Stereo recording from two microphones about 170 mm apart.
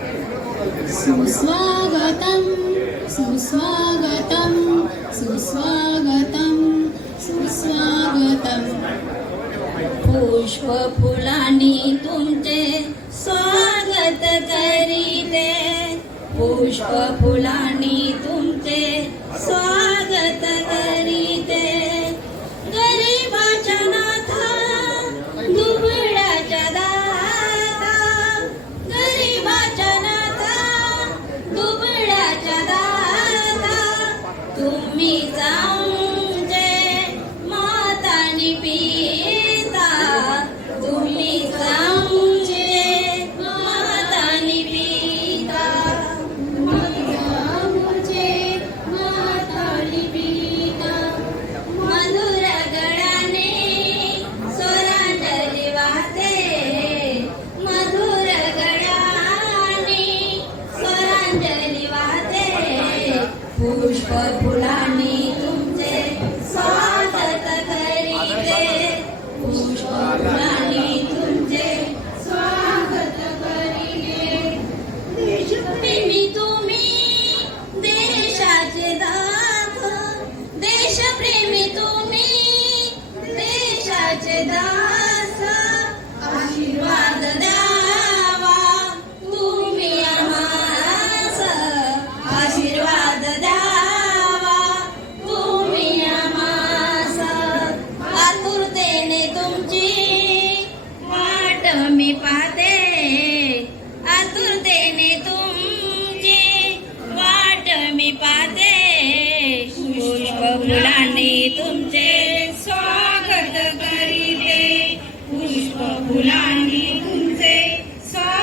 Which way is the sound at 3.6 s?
30° left (ahead or behind).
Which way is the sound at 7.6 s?
35° left (ahead or behind).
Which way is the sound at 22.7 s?
35° left (ahead or behind).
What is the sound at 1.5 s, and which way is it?
Child singing, 35° left (ahead or behind).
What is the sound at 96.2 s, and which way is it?
Music, centre (ahead or behind).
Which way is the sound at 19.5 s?
35° left (ahead or behind).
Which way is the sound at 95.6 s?
20° right (ahead or behind).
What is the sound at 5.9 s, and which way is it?
Speech, 35° left (ahead or behind).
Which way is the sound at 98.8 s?
20° left (ahead or behind).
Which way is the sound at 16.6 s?
35° left (ahead or behind).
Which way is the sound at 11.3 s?
30° left (ahead or behind).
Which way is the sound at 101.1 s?
40° left (ahead or behind).